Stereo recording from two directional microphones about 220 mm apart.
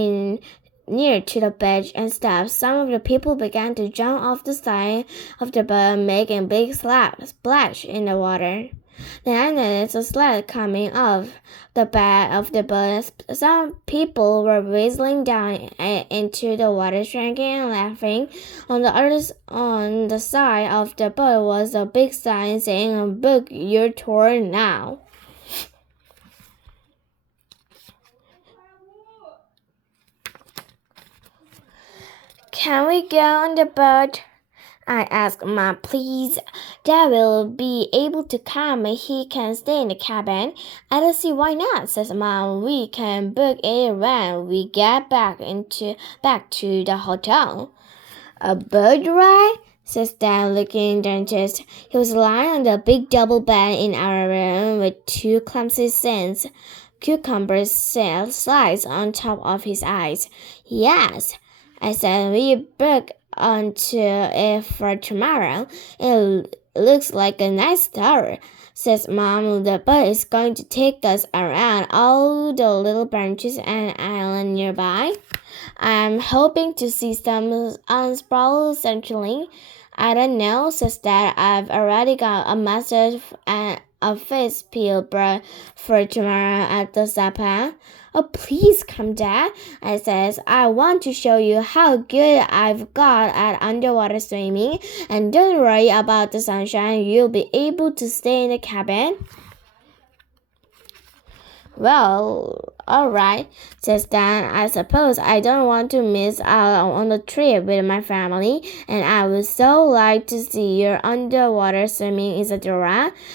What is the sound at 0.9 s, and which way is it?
Speech, 40° left (ahead or behind).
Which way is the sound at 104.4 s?
40° left (ahead or behind).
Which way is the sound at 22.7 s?
35° left (ahead or behind).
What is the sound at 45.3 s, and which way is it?
Speech, 25° left (ahead or behind).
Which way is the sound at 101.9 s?
30° left (ahead or behind).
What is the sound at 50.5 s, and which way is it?
A woman's voice, 40° left (ahead or behind).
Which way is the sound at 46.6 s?
25° left (ahead or behind).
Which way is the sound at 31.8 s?
25° left (ahead or behind).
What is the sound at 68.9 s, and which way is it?
A woman's voice, 35° left (ahead or behind).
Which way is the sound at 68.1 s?
35° left (ahead or behind).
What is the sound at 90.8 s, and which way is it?
Speech, 40° left (ahead or behind).